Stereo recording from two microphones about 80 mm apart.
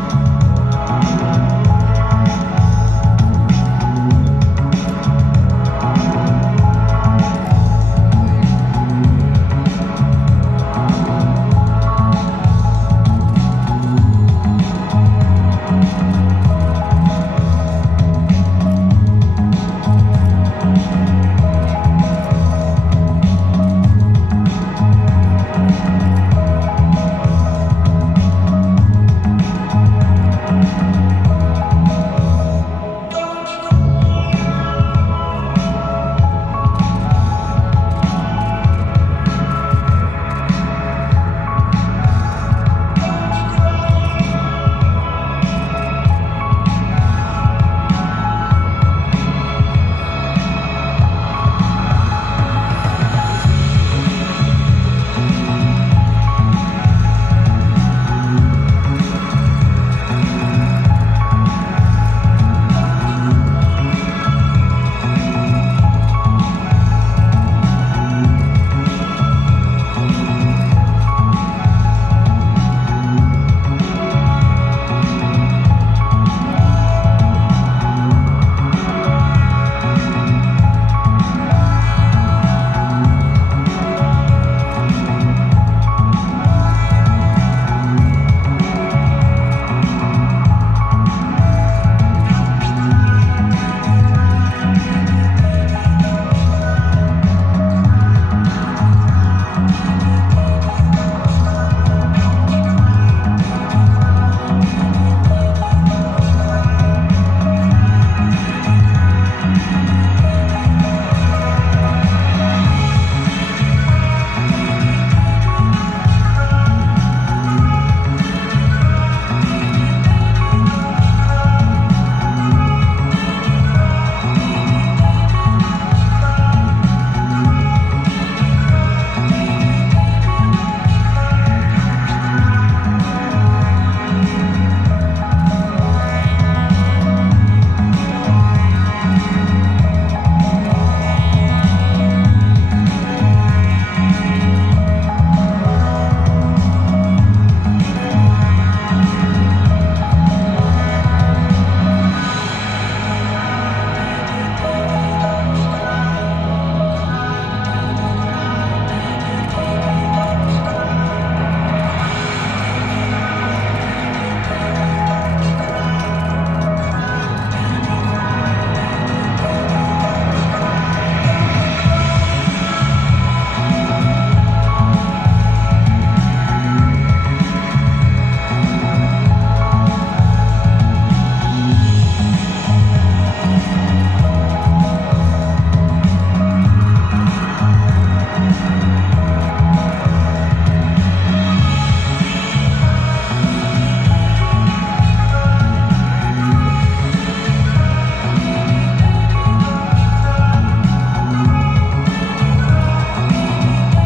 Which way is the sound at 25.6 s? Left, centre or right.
Right.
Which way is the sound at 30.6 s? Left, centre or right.
Right.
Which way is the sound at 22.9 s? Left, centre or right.
Right.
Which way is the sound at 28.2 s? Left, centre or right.
Right.